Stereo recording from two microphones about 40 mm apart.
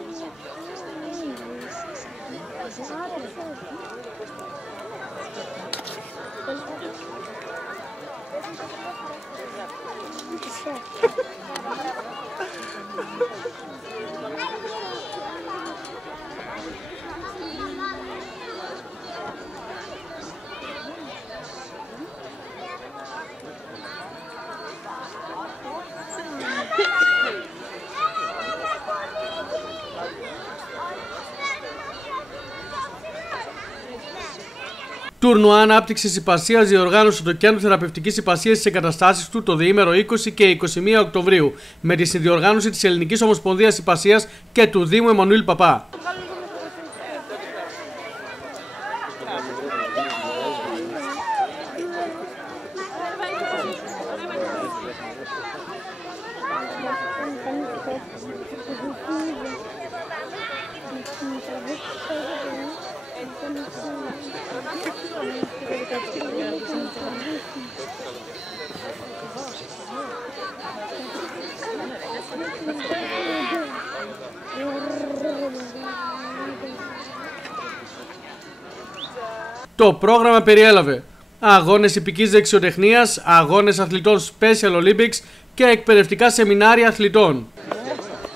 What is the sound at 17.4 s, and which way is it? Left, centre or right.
Children playing, centre.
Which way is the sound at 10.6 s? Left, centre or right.
Centre.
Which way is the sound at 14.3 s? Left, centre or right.
Left.